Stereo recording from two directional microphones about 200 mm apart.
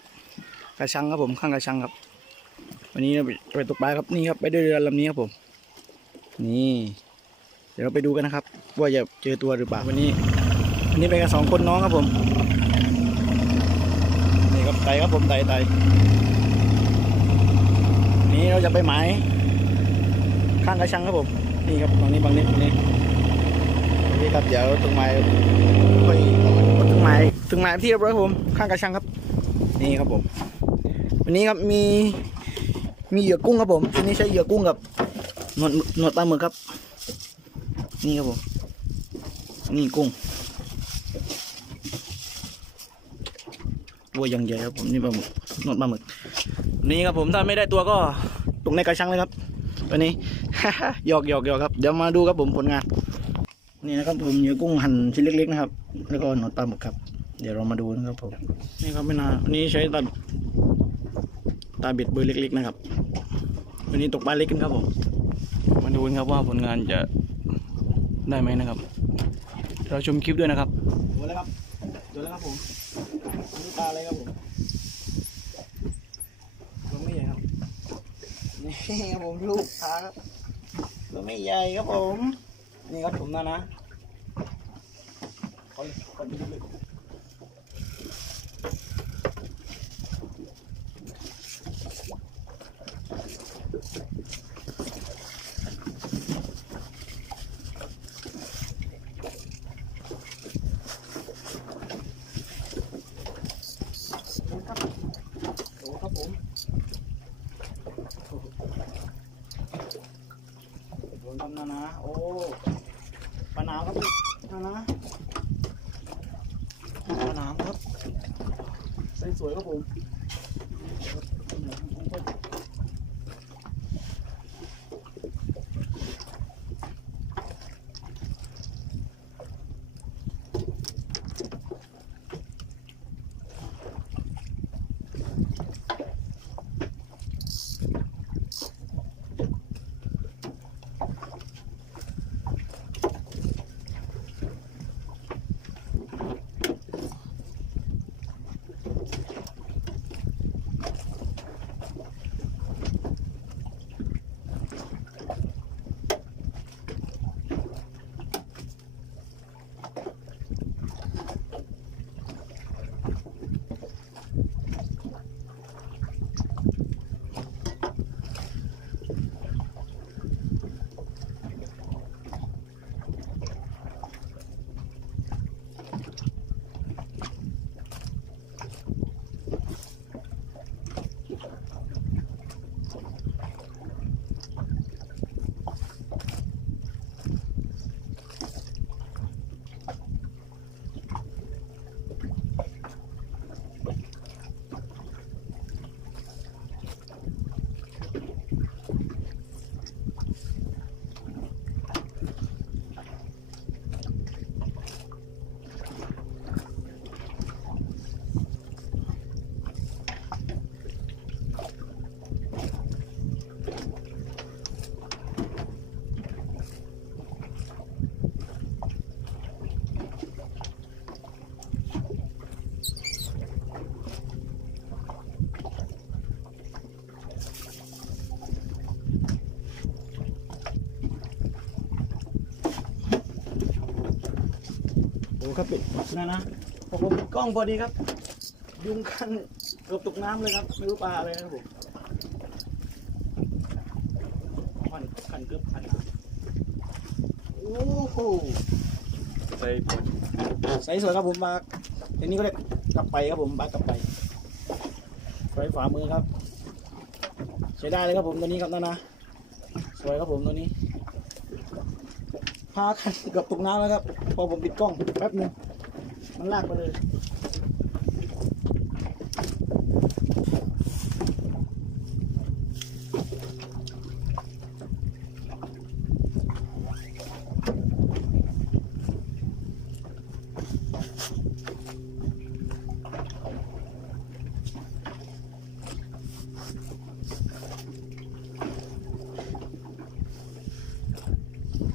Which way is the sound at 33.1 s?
5° left (ahead or behind).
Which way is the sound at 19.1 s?
25° right (ahead or behind).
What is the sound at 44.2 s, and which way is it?
Speech, centre (ahead or behind).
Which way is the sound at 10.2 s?
5° right (ahead or behind).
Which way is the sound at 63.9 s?
5° left (ahead or behind).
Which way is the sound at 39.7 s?
Centre (ahead or behind).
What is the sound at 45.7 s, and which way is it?
Speech, centre (ahead or behind).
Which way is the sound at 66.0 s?
5° left (ahead or behind).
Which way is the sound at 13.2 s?
Centre (ahead or behind).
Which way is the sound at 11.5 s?
Centre (ahead or behind).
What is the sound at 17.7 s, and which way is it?
Vehicle, 5° left (ahead or behind).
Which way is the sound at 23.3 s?
25° right (ahead or behind).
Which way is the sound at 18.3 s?
5° left (ahead or behind).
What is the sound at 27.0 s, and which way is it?
Speech, 10° right (ahead or behind).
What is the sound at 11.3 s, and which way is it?
Speech, 15° right (ahead or behind).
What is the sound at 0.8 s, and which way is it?
Speech, 10° right (ahead or behind).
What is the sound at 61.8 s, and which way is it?
Speech, 5° left (ahead or behind).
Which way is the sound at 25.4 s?
25° right (ahead or behind).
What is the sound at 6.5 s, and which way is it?
Speech, 5° left (ahead or behind).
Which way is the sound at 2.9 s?
Centre (ahead or behind).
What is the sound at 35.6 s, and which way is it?
Speech, centre (ahead or behind).